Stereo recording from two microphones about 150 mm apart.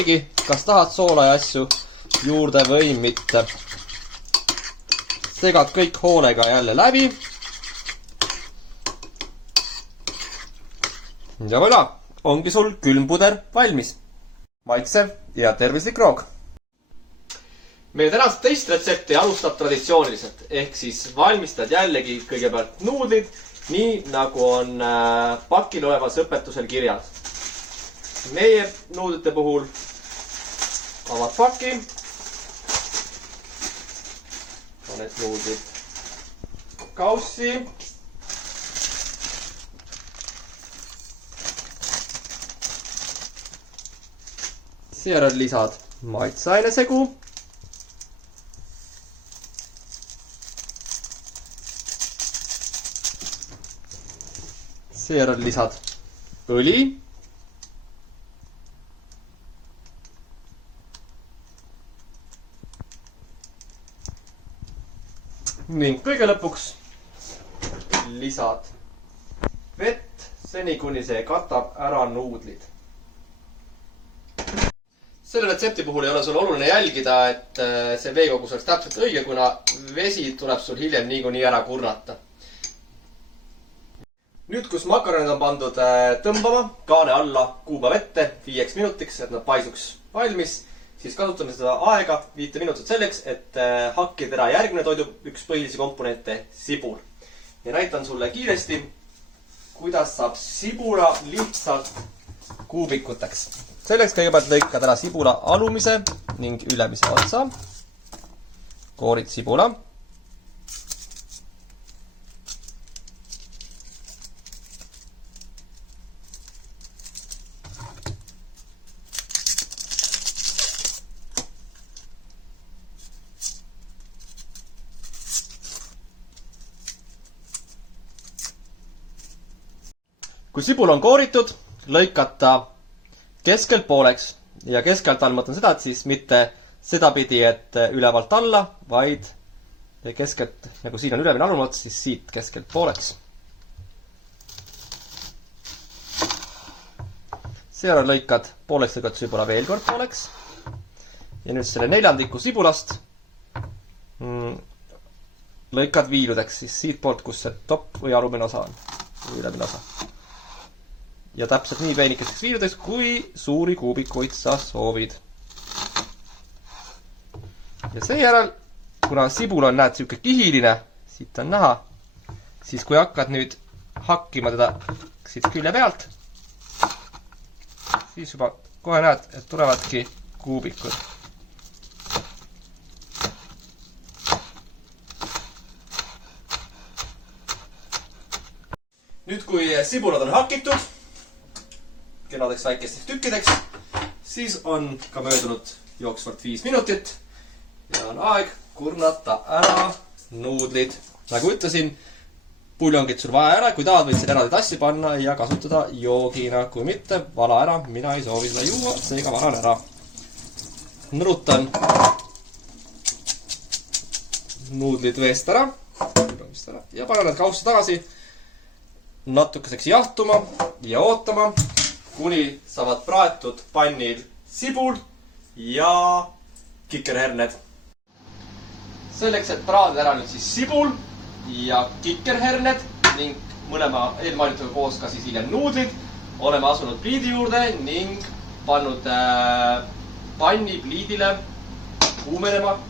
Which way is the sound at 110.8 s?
Centre (ahead or behind).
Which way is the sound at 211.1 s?
45° left (ahead or behind).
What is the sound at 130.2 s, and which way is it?
Speech, 30° left (ahead or behind).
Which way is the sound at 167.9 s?
25° left (ahead or behind).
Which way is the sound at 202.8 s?
50° left (ahead or behind).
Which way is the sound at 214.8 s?
45° left (ahead or behind).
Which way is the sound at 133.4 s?
25° left (ahead or behind).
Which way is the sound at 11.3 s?
35° left (ahead or behind).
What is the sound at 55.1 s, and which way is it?
Speech, 30° left (ahead or behind).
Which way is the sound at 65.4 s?
25° left (ahead or behind).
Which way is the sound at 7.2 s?
Centre (ahead or behind).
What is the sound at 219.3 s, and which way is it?
Speech, 50° left (ahead or behind).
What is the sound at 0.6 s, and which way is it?
Speech, 35° left (ahead or behind).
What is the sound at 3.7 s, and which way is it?
Stir, 10° right (ahead or behind).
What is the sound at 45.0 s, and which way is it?
Speech, 40° left (ahead or behind).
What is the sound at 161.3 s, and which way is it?
Speech, 20° left (ahead or behind).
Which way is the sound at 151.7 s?
25° left (ahead or behind).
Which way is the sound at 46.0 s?
20° left (ahead or behind).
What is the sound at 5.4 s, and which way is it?
Speech, 40° left (ahead or behind).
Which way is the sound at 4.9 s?
5° right (ahead or behind).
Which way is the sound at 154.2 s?
25° left (ahead or behind).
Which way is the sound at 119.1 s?
Centre (ahead or behind).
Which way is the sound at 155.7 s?
25° left (ahead or behind).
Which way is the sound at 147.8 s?
20° left (ahead or behind).